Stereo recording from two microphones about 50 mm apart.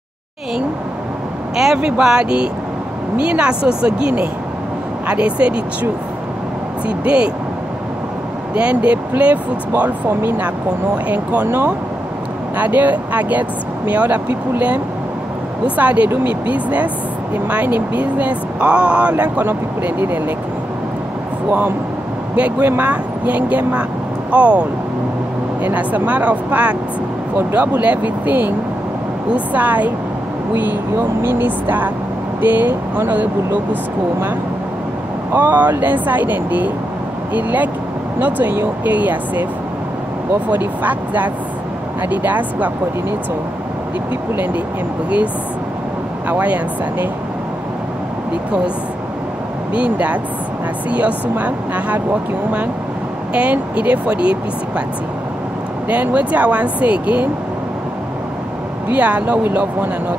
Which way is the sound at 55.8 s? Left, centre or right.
Right.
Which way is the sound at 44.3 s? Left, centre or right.
Right.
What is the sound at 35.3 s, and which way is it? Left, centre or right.
Speech, right.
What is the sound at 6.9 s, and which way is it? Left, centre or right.
Speech, right.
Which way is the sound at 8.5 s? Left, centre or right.
Right.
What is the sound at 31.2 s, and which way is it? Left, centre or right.
Speech, right.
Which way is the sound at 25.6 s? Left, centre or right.
Right.